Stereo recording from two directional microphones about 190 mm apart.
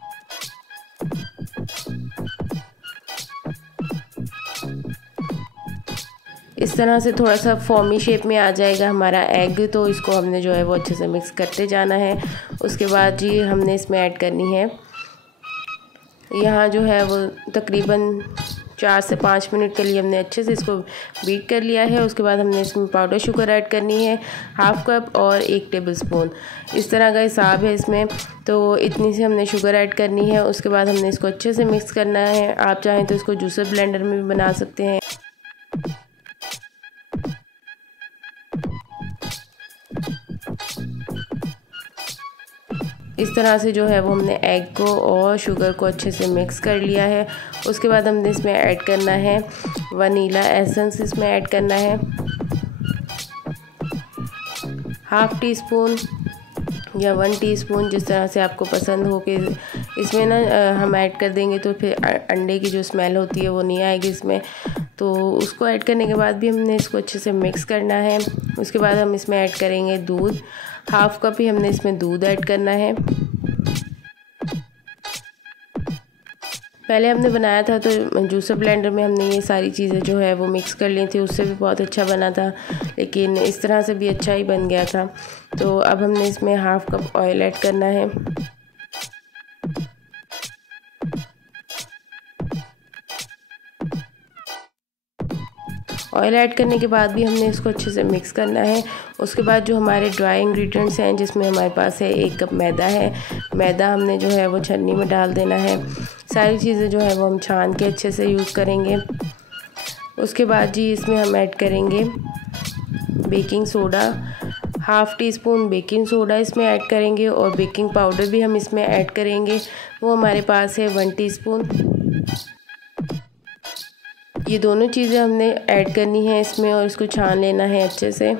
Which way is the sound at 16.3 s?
45° left (ahead or behind).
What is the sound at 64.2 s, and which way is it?
Speech, 45° left (ahead or behind).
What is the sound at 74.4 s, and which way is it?
Music, centre (ahead or behind).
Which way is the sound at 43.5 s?
45° left (ahead or behind).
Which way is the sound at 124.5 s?
40° left (ahead or behind).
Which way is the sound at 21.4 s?
45° left (ahead or behind).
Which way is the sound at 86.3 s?
45° left (ahead or behind).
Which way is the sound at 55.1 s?
45° left (ahead or behind).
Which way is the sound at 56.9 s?
45° left (ahead or behind).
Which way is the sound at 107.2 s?
40° left (ahead or behind).